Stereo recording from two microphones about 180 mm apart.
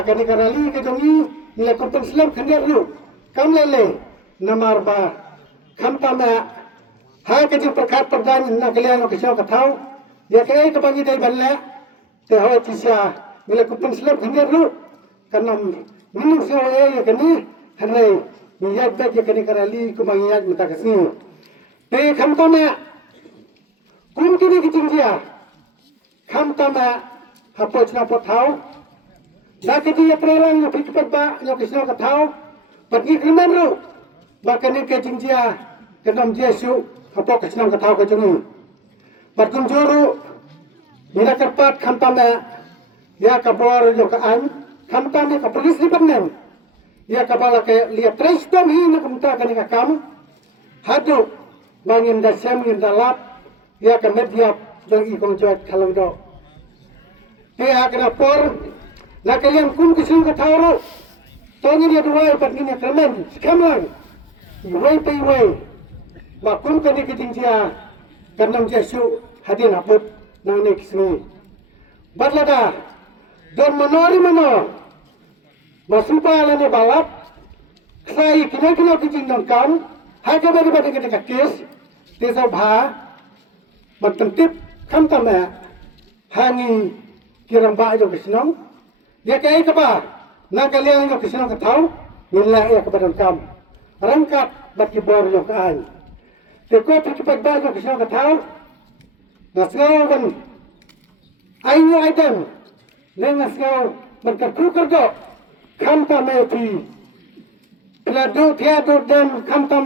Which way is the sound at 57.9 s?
40° left (ahead or behind).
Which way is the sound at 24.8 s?
40° left (ahead or behind).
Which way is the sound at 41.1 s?
40° left (ahead or behind).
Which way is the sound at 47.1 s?
40° left (ahead or behind).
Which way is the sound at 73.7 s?
45° left (ahead or behind).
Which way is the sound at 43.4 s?
40° left (ahead or behind).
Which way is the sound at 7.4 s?
40° left (ahead or behind).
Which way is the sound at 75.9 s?
40° left (ahead or behind).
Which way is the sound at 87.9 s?
40° left (ahead or behind).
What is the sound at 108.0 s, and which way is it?
Speech, 40° left (ahead or behind).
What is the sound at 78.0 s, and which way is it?
A woman's voice, 40° left (ahead or behind).